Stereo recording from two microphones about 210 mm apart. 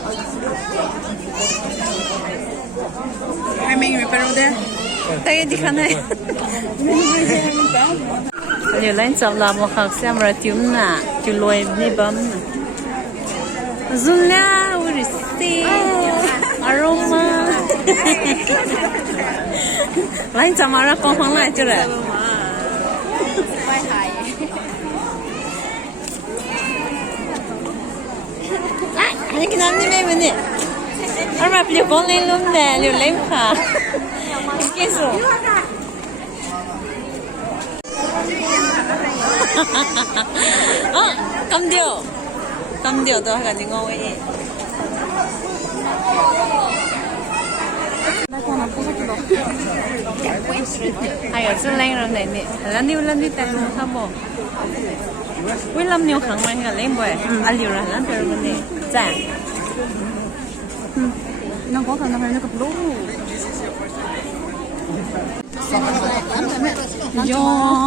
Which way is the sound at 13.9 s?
15° left (ahead or behind).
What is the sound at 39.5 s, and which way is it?
Speech, 25° left (ahead or behind).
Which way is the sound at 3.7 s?
55° left (ahead or behind).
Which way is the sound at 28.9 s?
5° left (ahead or behind).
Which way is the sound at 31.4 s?
10° left (ahead or behind).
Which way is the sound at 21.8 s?
30° right (ahead or behind).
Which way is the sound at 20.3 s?
10° left (ahead or behind).